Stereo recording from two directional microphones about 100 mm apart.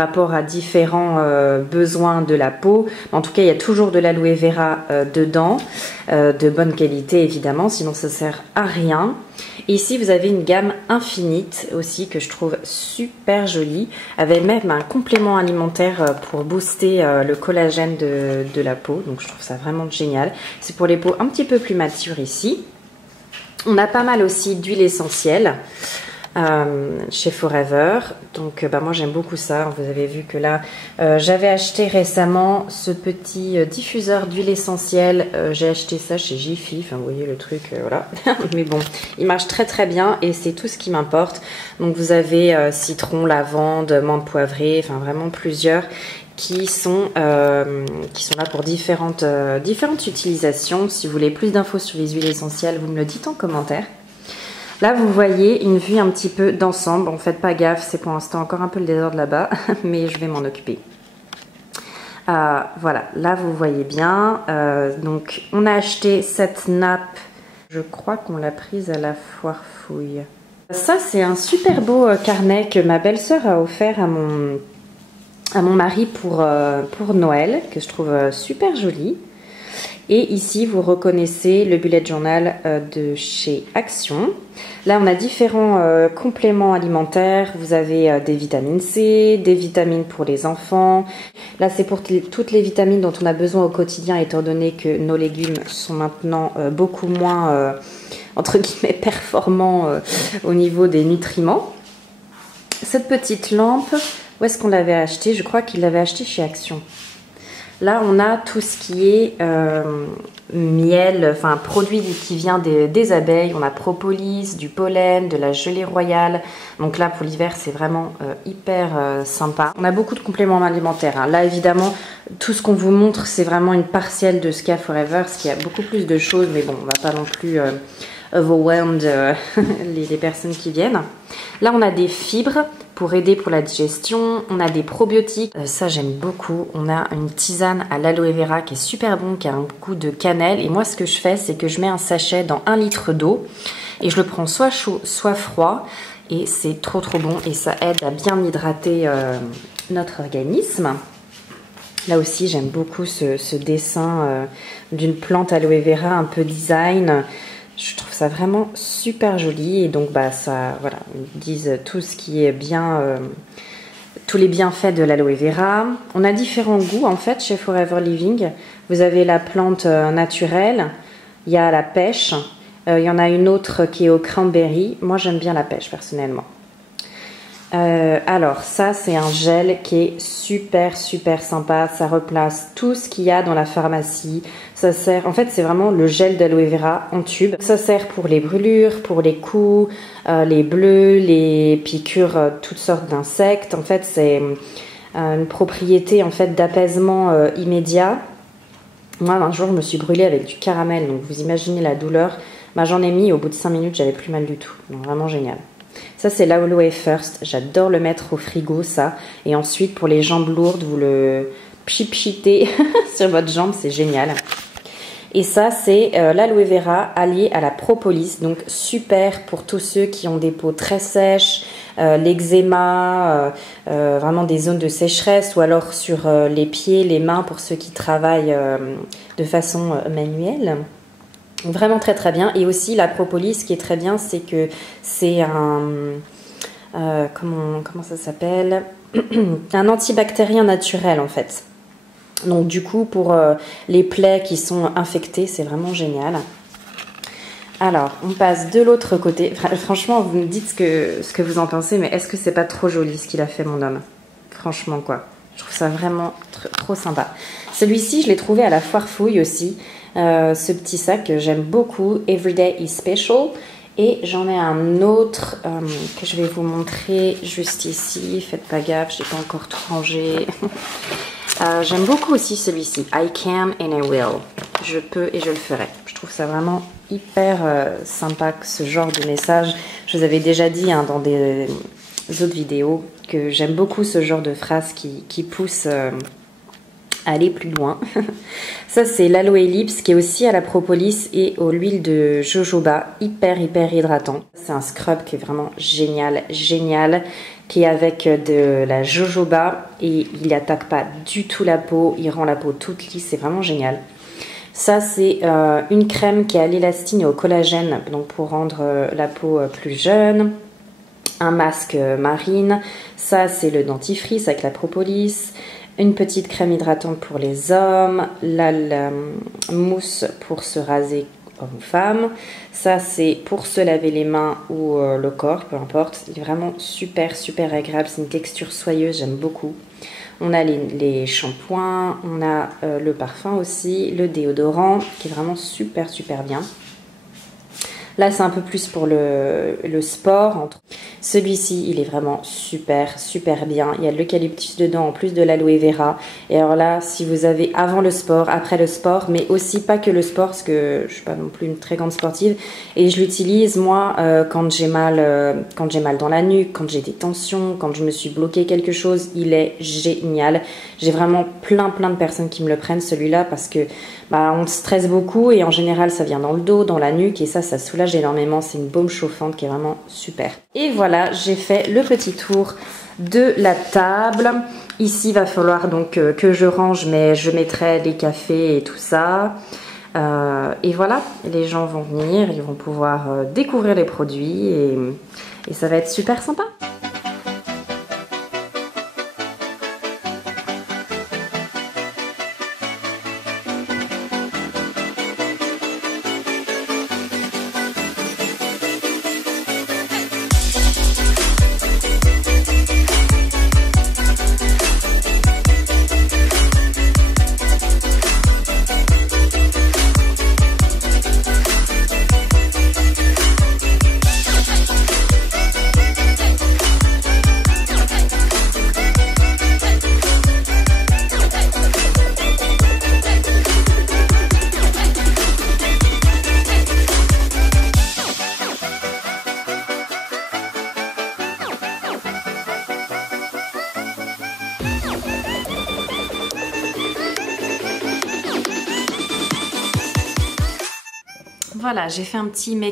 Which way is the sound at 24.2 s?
Centre (ahead or behind).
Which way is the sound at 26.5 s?
10° left (ahead or behind).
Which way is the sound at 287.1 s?
Centre (ahead or behind).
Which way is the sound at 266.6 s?
15° left (ahead or behind).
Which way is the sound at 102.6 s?
Centre (ahead or behind).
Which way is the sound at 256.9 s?
Centre (ahead or behind).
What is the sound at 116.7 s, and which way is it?
Speech, 10° left (ahead or behind).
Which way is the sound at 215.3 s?
Centre (ahead or behind).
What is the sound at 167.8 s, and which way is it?
Speech, 5° left (ahead or behind).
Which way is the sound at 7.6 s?
5° left (ahead or behind).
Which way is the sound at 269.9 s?
15° left (ahead or behind).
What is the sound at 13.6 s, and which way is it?
Speech, 20° left (ahead or behind).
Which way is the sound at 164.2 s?
10° left (ahead or behind).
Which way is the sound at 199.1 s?
15° left (ahead or behind).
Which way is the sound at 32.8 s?
45° left (ahead or behind).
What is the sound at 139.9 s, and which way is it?
A woman's voice, centre (ahead or behind).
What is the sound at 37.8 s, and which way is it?
Speech, 10° left (ahead or behind).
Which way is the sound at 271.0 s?
5° left (ahead or behind).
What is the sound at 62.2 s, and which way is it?
A woman's voice, 5° left (ahead or behind).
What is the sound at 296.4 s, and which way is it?
A woman's voice, centre (ahead or behind).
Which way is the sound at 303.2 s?
5° left (ahead or behind).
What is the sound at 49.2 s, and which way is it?
A woman's voice, 20° left (ahead or behind).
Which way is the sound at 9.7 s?
Centre (ahead or behind).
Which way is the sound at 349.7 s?
Centre (ahead or behind).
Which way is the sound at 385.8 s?
5° left (ahead or behind).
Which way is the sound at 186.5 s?
10° left (ahead or behind).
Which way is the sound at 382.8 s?
10° left (ahead or behind).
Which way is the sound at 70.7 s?
10° left (ahead or behind).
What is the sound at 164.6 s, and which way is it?
Speech, 5° left (ahead or behind).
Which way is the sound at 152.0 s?
10° left (ahead or behind).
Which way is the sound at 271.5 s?
20° left (ahead or behind).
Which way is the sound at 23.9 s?
20° left (ahead or behind).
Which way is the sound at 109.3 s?
15° left (ahead or behind).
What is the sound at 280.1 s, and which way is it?
Speech, centre (ahead or behind).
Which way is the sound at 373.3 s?
Centre (ahead or behind).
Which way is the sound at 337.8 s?
Centre (ahead or behind).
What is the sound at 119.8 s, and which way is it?
A woman's voice, centre (ahead or behind).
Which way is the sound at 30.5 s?
25° left (ahead or behind).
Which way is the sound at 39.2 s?
Centre (ahead or behind).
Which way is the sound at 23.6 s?
5° left (ahead or behind).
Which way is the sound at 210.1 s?
10° left (ahead or behind).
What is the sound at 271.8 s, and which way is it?
Speech, 5° left (ahead or behind).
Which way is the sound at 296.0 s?
15° left (ahead or behind).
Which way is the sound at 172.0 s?
5° left (ahead or behind).